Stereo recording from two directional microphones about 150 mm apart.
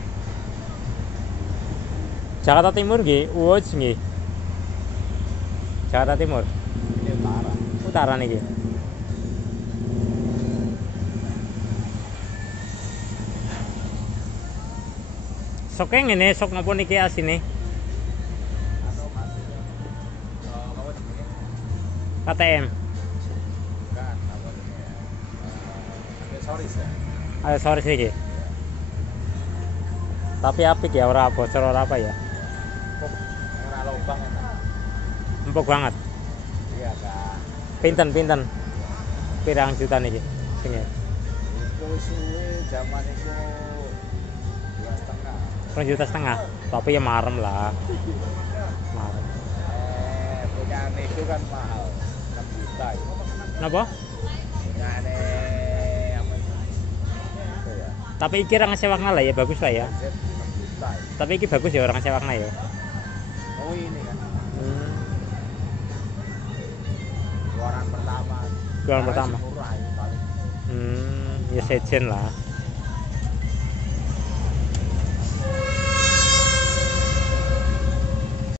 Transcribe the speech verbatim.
Jakarta Timur nggih, Uoj nggih. Jakarta Timur. Ini utara. Utara niki. Sok ngene, sok napa niki asine? K T M. Bukan, apa ini? Aksesoris ya. Aksesoris iki. Tapi apik ya, ora bocor ora apa ya. Ora lubang enak. Empuk banget. Iya, Kak. Pinten-pinten. Pirang juta niki? Sing ya. Iku suwe zaman iku dua setengah. dua juta setengah. Tapi ya marem lah. Marem. Eh, punya itu kan mahal. enam juta ya. Napa? Punya ane apa itu? Ya. Tapi iki orang sewakna lah ya, bagus lah ya. Tapi ini bagus ya orang sewakna ya. Oh ini kan. Hmm. Keluaran pertama. Keluaran pertama. Murah ya paling. Hmm, ya sejen lah.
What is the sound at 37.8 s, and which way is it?
Speech, 25° left (ahead or behind).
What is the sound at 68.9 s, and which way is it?
Speech, 15° left (ahead or behind).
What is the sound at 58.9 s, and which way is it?
Speech, 20° left (ahead or behind).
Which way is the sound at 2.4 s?
30° left (ahead or behind).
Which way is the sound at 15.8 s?
15° left (ahead or behind).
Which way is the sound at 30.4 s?
30° left (ahead or behind).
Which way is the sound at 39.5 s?
15° left (ahead or behind).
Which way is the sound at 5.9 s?
15° left (ahead or behind).